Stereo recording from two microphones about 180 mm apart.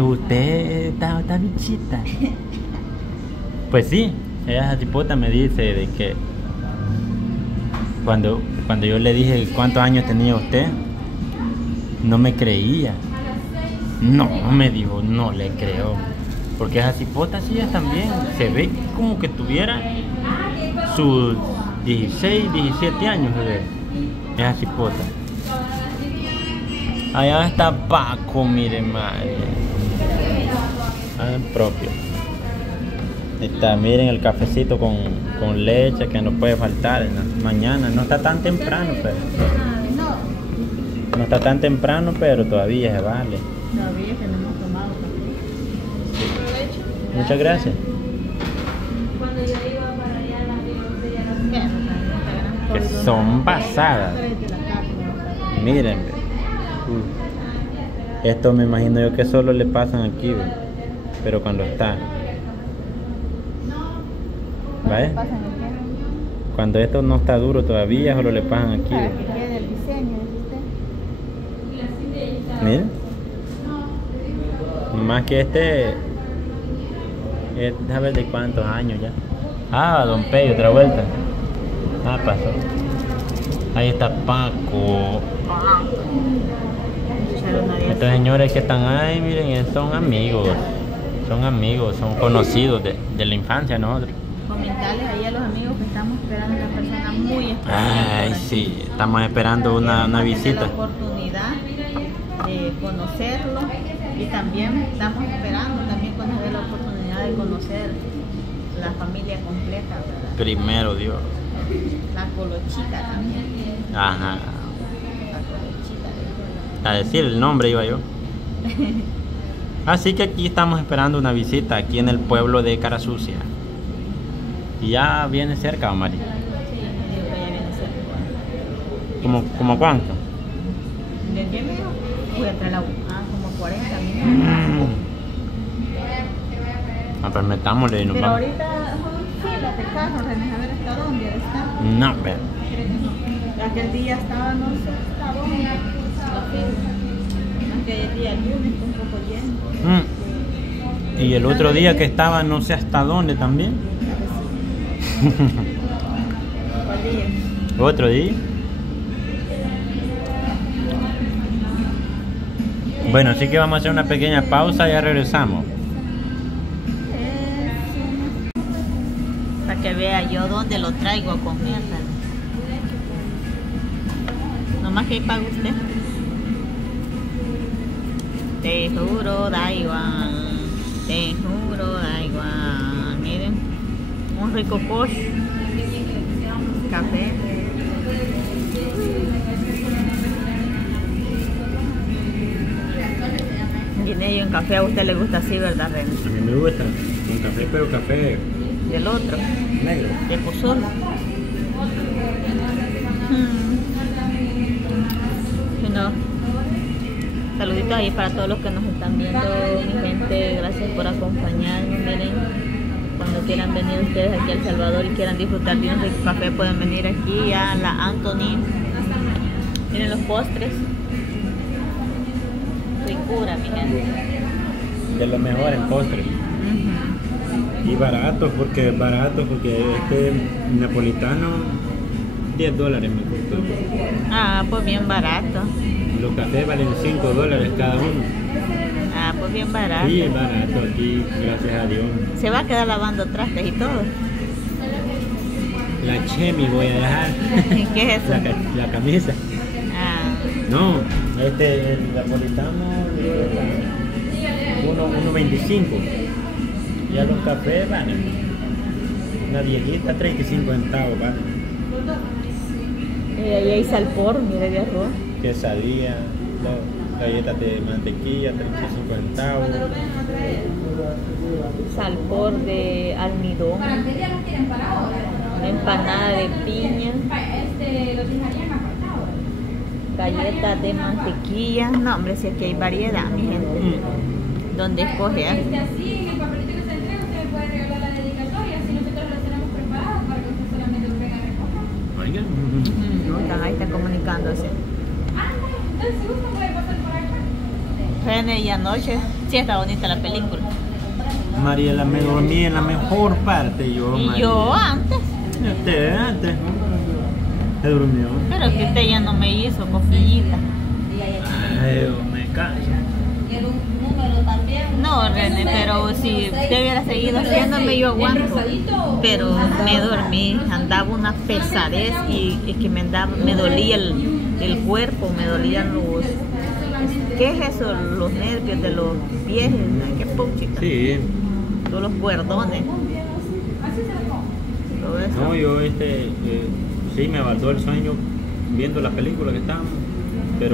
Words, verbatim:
Usted está, está bichita. Pues sí, ella cipota me dice de que cuando, cuando yo le dije cuántos años tenía usted, no me creía. No, me dijo, no le creo. Porque esas cipotas sí también se ve como que tuviera sus dieciséis, diecisiete años, se ve. Esa cipota. Allá está Paco, mire, madre. Ah, propio. Está, miren el cafecito con, con leche que no puede faltar en la mañana. No está tan temprano, pero. No está tan temprano, pero todavía se vale. Todavía que no hemos tomado café. Sí. Muchas gracias. Cuando yo iba para allá, la que son pasadas. Miren. Uh. Esto me imagino yo que solo le pasan aquí, ¿ve? Pero cuando está. ¿Vale? Cuando esto no está duro todavía, solo le pasan aquí. Para que quede el diseño, ¿viste? Miren. Más que este, es, ¿sabes de cuántos años ya? Ah, Don Pello, otra vuelta. Ah, pasó. Ahí está Paco. Estos señores que están ahí, miren, son amigos. Son amigos, son conocidos de, de la infancia, nosotros. Comentarles ahí a los amigos que estamos esperando una persona muy especial. Ay, sí, estamos esperando una, una visita. La oportunidad de conocerlo. Y también estamos esperando también cuando dé la oportunidad de conocer la familia completa, ¿verdad? Primero Dios. La Colochita también. Ajá. La Colochita. A decir el nombre iba yo. Así que aquí estamos esperando una visita aquí en el pueblo de Carasucia. Y ya viene cerca, Mari. Sí, digo que ya viene cerca. ¿Cómo, ¿Cómo cuánto? Del día mío, voy a traer la cuarenta minutos. Ah, pues metámosle y nos vamos. Pero ahorita son filas de carros, René, a ver hasta dónde está. No, pero. Aquel día estaba, no sé, estaba dónde. Aquel día, el lunes, un poco lleno. Mm. Y el otro día que estaba, no sé hasta dónde también. ¿Cuál día? ¿Otro día? Bueno, así que vamos a hacer una pequeña pausa y ya regresamos. Para que vea yo dónde lo traigo a comer. Nomás que pague usted. Te juro da igual, te juro da igual. Miren, un rico posh café. Guineo en café, a usted le gusta así, ¿verdad, René? A mí me gusta un café, pero café del otro, negro, de pozol. Hmm. No. Saluditos ahí para todos los que nos están viendo, mi gente. Gracias por acompañarnos. Miren, cuando quieran venir ustedes aquí a El Salvador y quieran disfrutar de un rico café, pueden venir aquí a la Anthony. Miren los postres. Ricura, mi gente. De lo mejor en postres. Uh-huh. Y baratos, porque baratos, porque este napolitano diez dólares me costó. Ah, pues bien barato. Los cafés valen cinco dólares cada uno. Ah, pues bien barato. Sí, es barato aquí, gracias a Dios. ¿Se va a quedar lavando trastes y todo? La chemi voy a dejar. ¿Qué es eso? La, la camisa. Ah. No, este, el napolitano, uno veinticinco. Ya los cafés valen. Una viejita, treinta y cinco centavos, ¿vale? Y ahí hay salpor, mira de arroz. Quesadilla, no, galletas de mantequilla, treinta y cinco centavos. Salpor de almidón. Empanada de piña. Galletas de mantequilla. No, hombre, si aquí hay variedad, mi gente. Mm. ¿Dónde escoger? Ahí está comunicándose. René, y anoche sí está bonita la película. Mariela, me dormí en la mejor parte yo. Y Mariela. Yo antes. Usted antes. Se durmió. Pero que usted ya no me hizo cosquillita. Ay, me callo. No, René, pero si usted hubiera seguido haciéndome, yo aguanto. Pero me dormí, andaba una pesadez y, y que me andaba, me dolía el, el cuerpo, me dolían los... ¿Qué es eso? Los nervios de los pies, ¿qué puchita? Sí. Todos los cuerdones. Todo eso. No, yo este, eh, sí me baldó el sueño viendo la película que estábamos.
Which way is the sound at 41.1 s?
5° right (ahead or behind).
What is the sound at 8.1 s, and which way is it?
Speech, 10° right (ahead or behind).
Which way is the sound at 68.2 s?
10° right (ahead or behind).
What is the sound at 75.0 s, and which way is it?
Speech, centre (ahead or behind).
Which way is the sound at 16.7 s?
10° right (ahead or behind).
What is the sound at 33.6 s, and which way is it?
Speech, 15° left (ahead or behind).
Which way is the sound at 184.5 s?
10° left (ahead or behind).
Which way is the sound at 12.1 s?
15° right (ahead or behind).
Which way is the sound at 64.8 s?
15° right (ahead or behind).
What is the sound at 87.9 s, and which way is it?
Speech, 5° left (ahead or behind).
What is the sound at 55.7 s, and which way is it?
Speech, centre (ahead or behind).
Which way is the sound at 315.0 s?
5° left (ahead or behind).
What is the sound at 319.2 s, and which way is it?
A woman's voice, centre (ahead or behind).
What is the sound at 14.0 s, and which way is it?
Speech, 15° right (ahead or behind).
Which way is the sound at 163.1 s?
15° right (ahead or behind).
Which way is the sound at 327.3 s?
10° left (ahead or behind).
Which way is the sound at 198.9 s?
15° left (ahead or behind).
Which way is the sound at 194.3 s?
10° left (ahead or behind).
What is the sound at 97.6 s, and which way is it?
Speech, centre (ahead or behind).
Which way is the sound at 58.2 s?
20° right (ahead or behind).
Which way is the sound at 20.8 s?
10° right (ahead or behind).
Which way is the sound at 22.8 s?
5° right (ahead or behind).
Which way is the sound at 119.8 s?
Centre (ahead or behind).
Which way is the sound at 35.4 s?
Centre (ahead or behind).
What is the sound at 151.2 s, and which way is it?
A man's voice, 10° right (ahead or behind).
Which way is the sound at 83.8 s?
Centre (ahead or behind).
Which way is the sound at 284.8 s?
20° left (ahead or behind).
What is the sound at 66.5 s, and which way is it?
A man's voice, 10° right (ahead or behind).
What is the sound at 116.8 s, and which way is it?
A man's voice, centre (ahead or behind).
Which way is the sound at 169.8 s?
5° left (ahead or behind).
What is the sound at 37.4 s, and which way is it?
Speech, 20° right (ahead or behind).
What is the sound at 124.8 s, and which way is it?
Speech, 5° right (ahead or behind).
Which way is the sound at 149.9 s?
15° right (ahead or behind).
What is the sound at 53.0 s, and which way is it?
Speech, 10° left (ahead or behind).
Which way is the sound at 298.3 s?
5° right (ahead or behind).